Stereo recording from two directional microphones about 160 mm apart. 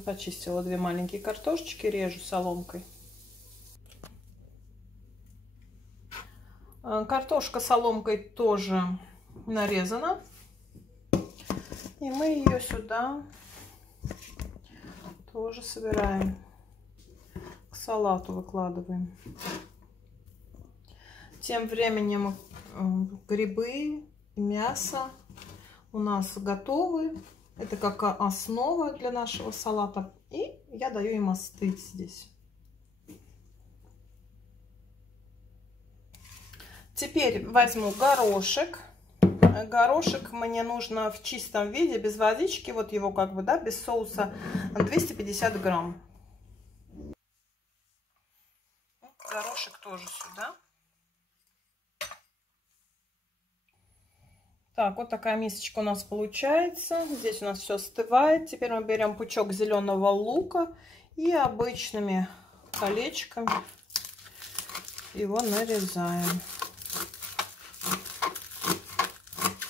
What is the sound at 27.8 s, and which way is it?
Speech, 20° left (ahead or behind).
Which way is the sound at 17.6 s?
10° left (ahead or behind).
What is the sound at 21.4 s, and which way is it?
Speech, 10° left (ahead or behind).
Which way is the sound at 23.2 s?
15° left (ahead or behind).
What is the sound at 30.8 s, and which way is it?
Speech, 10° left (ahead or behind).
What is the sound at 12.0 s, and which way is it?
Speech, 5° left (ahead or behind).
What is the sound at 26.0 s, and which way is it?
Speech, 15° left (ahead or behind).